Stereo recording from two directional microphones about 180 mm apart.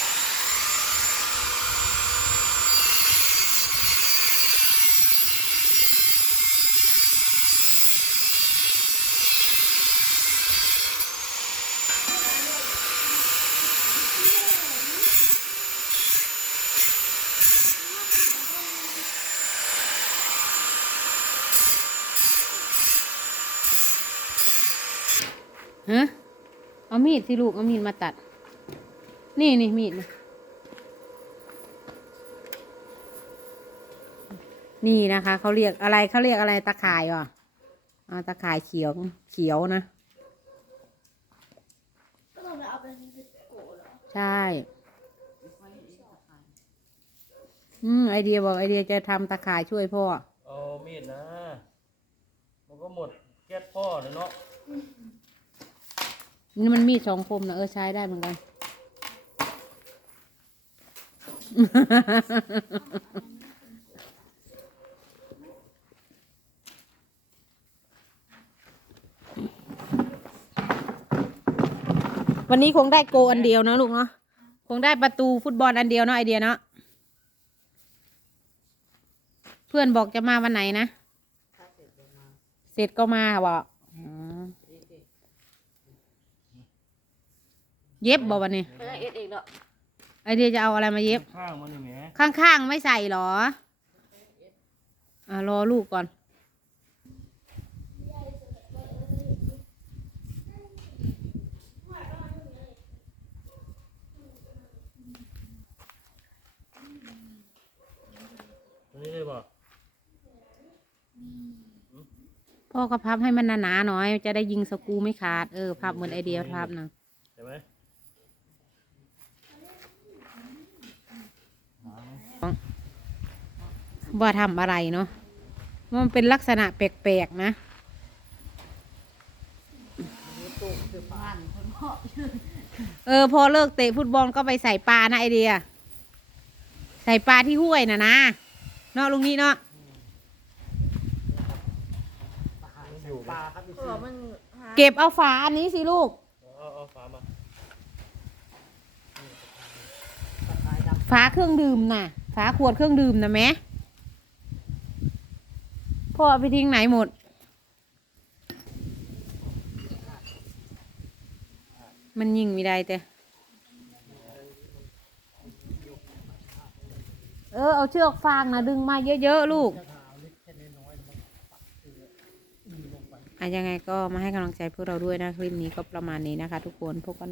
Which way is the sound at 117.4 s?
10° right (ahead or behind).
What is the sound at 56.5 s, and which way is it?
Speech, 25° left (ahead or behind).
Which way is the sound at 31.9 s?
25° right (ahead or behind).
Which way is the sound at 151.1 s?
10° right (ahead or behind).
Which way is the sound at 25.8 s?
Centre (ahead or behind).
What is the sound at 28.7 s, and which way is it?
Printer, 60° left (ahead or behind).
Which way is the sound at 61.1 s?
20° left (ahead or behind).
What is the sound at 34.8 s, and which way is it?
A woman's voice, 15° left (ahead or behind).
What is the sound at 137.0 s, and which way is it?
Speech, centre (ahead or behind).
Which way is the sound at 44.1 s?
20° left (ahead or behind).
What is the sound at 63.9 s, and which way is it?
Dog, 15° left (ahead or behind).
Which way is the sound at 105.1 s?
10° right (ahead or behind).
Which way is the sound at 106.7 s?
15° right (ahead or behind).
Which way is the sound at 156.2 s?
10° left (ahead or behind).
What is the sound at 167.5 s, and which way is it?
A woman's voice, 15° right (ahead or behind).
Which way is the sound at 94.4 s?
70° right (ahead or behind).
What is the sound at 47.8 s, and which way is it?
A woman's voice, 15° left (ahead or behind).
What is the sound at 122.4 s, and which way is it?
Speech, centre (ahead or behind).